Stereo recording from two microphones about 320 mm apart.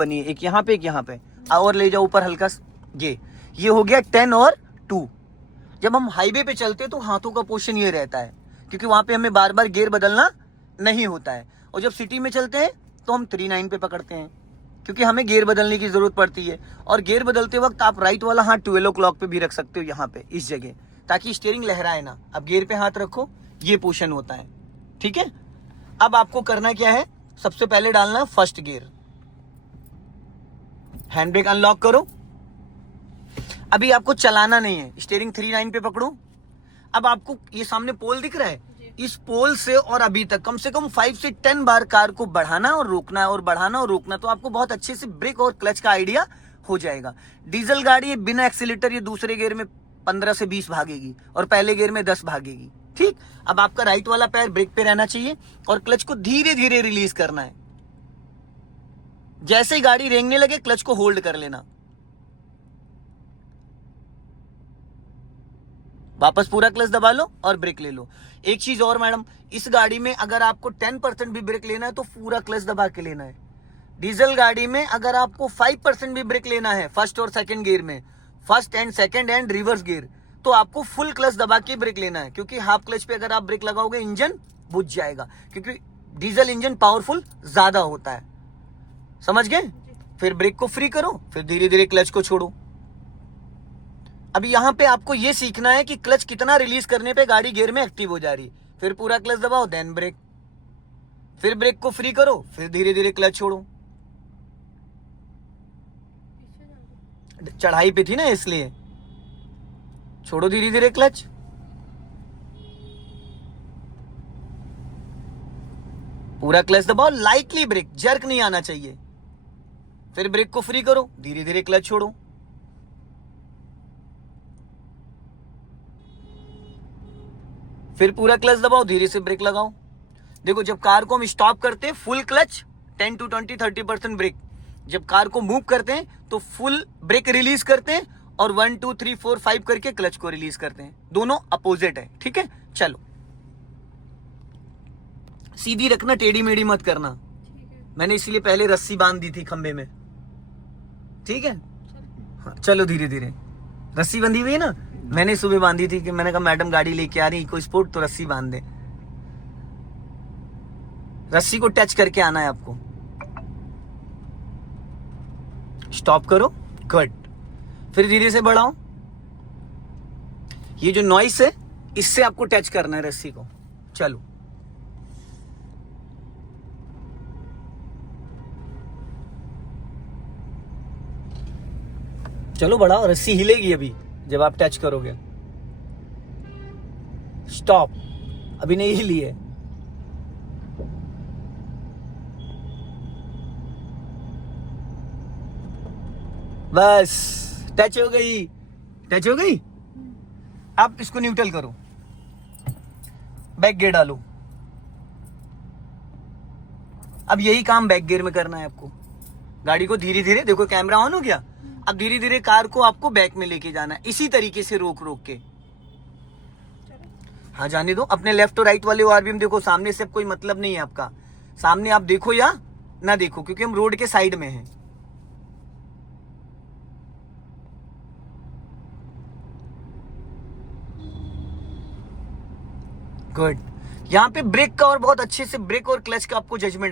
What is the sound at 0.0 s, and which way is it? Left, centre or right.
Speech, centre.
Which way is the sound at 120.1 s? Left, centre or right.
Centre.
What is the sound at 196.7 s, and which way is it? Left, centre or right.
Speech, centre.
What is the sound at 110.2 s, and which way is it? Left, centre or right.
Speech, centre.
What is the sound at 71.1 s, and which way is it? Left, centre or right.
Speech, centre.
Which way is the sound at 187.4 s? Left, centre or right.
Centre.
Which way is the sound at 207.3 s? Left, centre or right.
Centre.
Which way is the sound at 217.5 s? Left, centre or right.
Centre.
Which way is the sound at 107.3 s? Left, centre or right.
Centre.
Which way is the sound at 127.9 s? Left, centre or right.
Centre.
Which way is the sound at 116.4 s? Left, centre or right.
Centre.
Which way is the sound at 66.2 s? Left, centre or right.
Centre.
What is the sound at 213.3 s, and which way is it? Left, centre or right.
Speech, centre.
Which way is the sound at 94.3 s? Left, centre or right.
Centre.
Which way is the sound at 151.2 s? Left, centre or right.
Centre.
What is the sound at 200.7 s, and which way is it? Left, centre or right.
Speech, centre.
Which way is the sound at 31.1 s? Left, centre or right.
Centre.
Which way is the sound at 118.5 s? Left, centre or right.
Centre.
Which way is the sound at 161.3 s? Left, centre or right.
Centre.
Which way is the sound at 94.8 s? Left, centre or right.
Centre.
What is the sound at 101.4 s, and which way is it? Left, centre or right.
Speech, centre.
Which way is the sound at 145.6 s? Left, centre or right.
Centre.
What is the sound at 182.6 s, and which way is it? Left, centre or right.
A man's voice, centre.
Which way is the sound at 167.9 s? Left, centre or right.
Centre.